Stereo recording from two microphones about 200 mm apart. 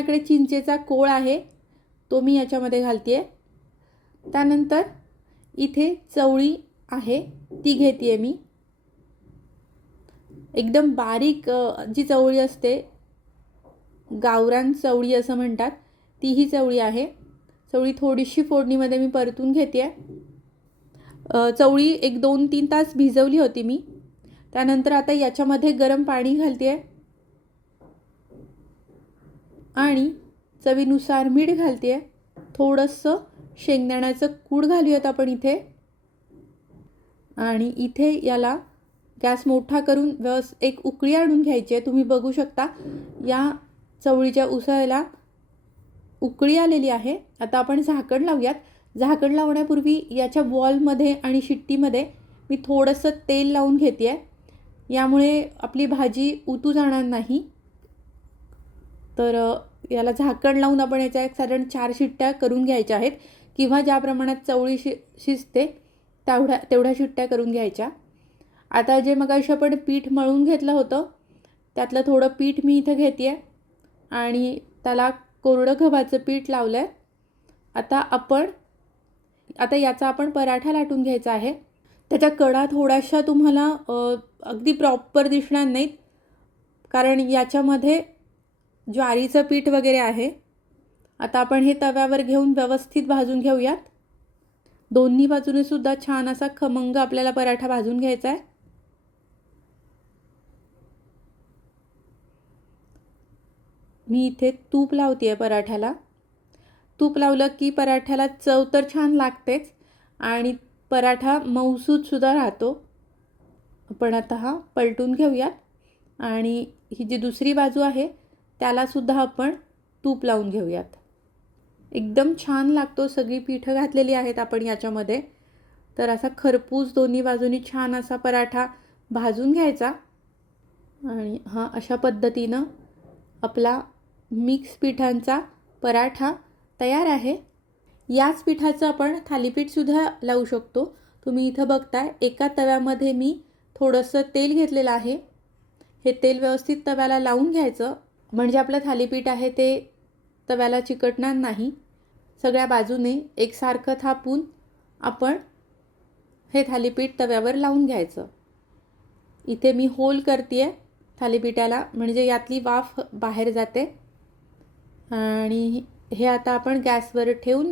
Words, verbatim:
आपल्याकडे चिंचेचा कोळ आहे तो मी याच्यामध्ये घालते. त्यानंतर इथे चवळी आहे ती घेते मी. एकदम बारीक जी चवळी असते गावरान चवळी असं म्हणतात ती ही चवळी आहे. चवळी थोडीशी फोडणीमध्ये मी परतून घेते. चवळी एक दोन तीन तास भिजवली होती मी. त्यानंतर आता याच्यामध्ये गरम पाणी घालते आणि चवीनुसार मीठ घालते. थोडंसं शेंगदाण्याचं कूट घालूयात आपण इथे. आणि इथे याला गॅस मोठा करून व्यवस्थित एक उकळी आणून घ्यायची आहे. तुम्ही बघू शकता या चवळीच्या उसळीला उकळी आलेली आहे. आता आपण झाकण लावूयात. झाकण लावण्यापूर्वी याच्या बॉलमध्ये आणि शिट्टीमध्ये मी थोडंसं तेल लावून घेते आहे. यामुळे आपली भाजी उतू जाणार नाही. तर याला झाकण लावून आपण याच्या एक साधारण चार शिट्ट्या करून घ्यायच्या आहेत किंवा ज्या प्रमाणात चवळी शि शिजते तेवढ्या तेवढ्या शिट्ट्या करून घ्यायच्या. आता जे मगाशी आपण पीठ मळून घेतलं होतं त्यातलं थोडं पीठ मी इथं घेते आहे आणि त्याला कोरडं गव्हाचं पीठ लावलं आहे. आता आपण आता याचा आपण पराठा लाटून घ्यायचा आहे. त्याच्या कडा थोड्याशा तुम्हाला अगदी प्रॉपर दिसणार नाहीत कारण याच्यामध्ये ज्वारीचं पीठ वगैरे आहे. आता आपण हे तव्यावर घेऊन व्यवस्थित भाजून घेऊयात. दोन्ही बाजूने सुद्धा छान असा खमंग आपल्याला पराठा भाजून घ्यायचा आहे. मी इथे तूप लावते आहे पराठ्याला. तूप लावलं की पराठ्याला चव तर छान लागतेच आणि पराठा मऊसूदसुद्धा राहतो. आपण आता हा पलटून घेऊयात आणि ही जी दुसरी बाजू आहे त्यालासुद्धा आपण तूप लावून घेऊयात. एकदम छान लागतो. सगळी पीठं घातलेली आहेत आपण याच्यामध्ये. तर असा खरपूस दोन्ही बाजूनी छान असा पराठा भाजून घ्यायचा आणि हा अशा पद्धतीनं आपला मिक्स पिठांचा पराठा तयार आहे. याच पिठाचं आपण थालीपीठसुद्धा लावू शकतो. तुम्ही इथं बघताय एका तव्यामध्ये मी थोडंसं तेल घेतलेलं आहे. हे तेल व्यवस्थित तव्याला लावून घ्यायचं म्हणजे आपलं थालीपीठ आहे ते तव्याला चिकटणार नाही. सगळ्या बाजूने एकसारखं थापून आपण हे थालीपीठ तव्यावर लावून घ्यायचं. इथे मी होल करते आहे थालीपीठाला म्हणजे यातली वाफ बाहेर जाते. आणि हे आता आपण गॅसवर ठेवून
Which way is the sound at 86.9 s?
10° right (ahead or behind).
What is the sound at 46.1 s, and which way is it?
A woman's voice, 15° right (ahead or behind).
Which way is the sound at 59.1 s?
15° right (ahead or behind).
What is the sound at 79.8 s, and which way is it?
A woman's voice, 15° right (ahead or behind).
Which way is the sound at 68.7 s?
15° right (ahead or behind).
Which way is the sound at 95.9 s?
45° right (ahead or behind).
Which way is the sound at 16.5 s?
20° right (ahead or behind).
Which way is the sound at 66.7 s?
15° right (ahead or behind).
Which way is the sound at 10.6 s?
20° right (ahead or behind).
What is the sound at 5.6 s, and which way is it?
A woman's voice, 15° right (ahead or behind).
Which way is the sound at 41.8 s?
15° right (ahead or behind).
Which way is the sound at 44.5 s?
15° right (ahead or behind).